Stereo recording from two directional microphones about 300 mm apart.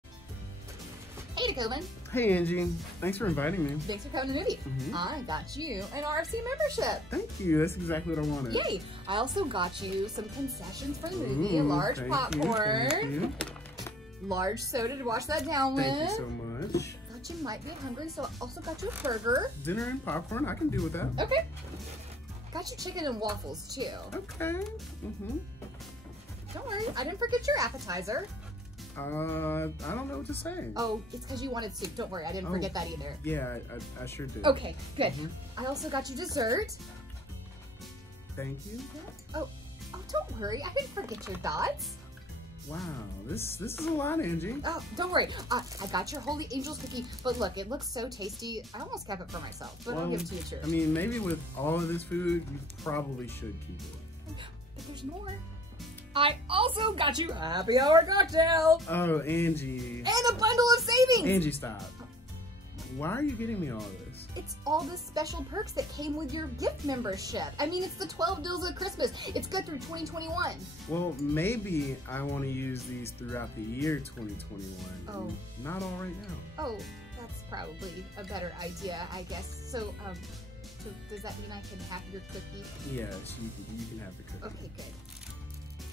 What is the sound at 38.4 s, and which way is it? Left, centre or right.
Music, centre.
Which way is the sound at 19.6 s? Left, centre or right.
Centre.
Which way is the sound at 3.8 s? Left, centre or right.
Centre.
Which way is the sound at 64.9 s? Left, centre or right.
Centre.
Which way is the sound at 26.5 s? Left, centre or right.
Centre.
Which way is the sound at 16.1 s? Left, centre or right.
Centre.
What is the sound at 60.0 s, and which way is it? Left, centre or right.
A woman's voice, centre.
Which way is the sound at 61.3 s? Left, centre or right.
Centre.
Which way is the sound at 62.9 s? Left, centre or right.
Centre.